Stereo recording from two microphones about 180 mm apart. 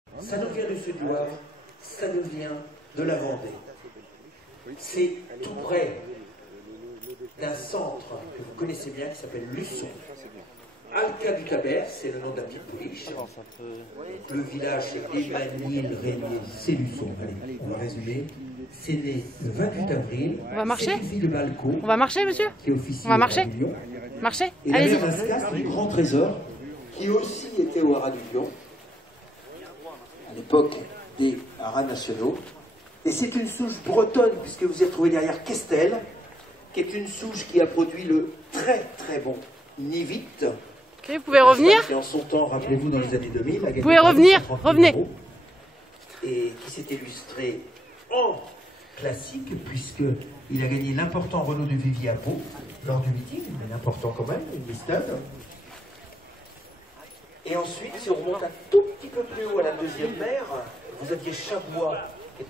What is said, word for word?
Ça nous vient du Sud-Loire, ça nous vient de la Vendée. C'est tout près d'un centre que vous connaissez bien qui s'appelle Luçon. Alca-du-Tabert, c'est le nom d'un petit pouliche. Le village, c'est Emmanuel Régnier, c'est Luçon. Allez, on va résumer. C'est né le vingt-huit avril. On va marcher de Balco, On va marcher, monsieur qui On va marcher Marcher Et la mère Mascasse du Grand Trésor, qui aussi était au Haras du Lion, à l'époque des haras nationaux. Et c'est une souche bretonne, puisque vous y retrouvez derrière Questel, qui est une souche qui a produit le très très bon Nivit. Ok, vous pouvez revenir. Et en son temps, rappelez-vous, dans les années deux mille, vous pouvez revenir, revenez. Et qui s'est illustré en classique, puisqu'il a gagné l'important Renault de Vivier à Pau, lors du meeting, mais l'important quand même, des stades. Et ensuite, si on remonte un tout petit peu plus haut à la deuxième mer, vous aviez Chabois,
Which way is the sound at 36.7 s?
45° left (ahead or behind).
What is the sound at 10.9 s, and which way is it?
A man's voice, 60° left (ahead or behind).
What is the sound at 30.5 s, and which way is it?
A man's voice, 30° left (ahead or behind).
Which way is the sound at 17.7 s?
55° left (ahead or behind).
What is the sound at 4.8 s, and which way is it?
A man's voice, 55° left (ahead or behind).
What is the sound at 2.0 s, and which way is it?
A man's voice, 55° left (ahead or behind).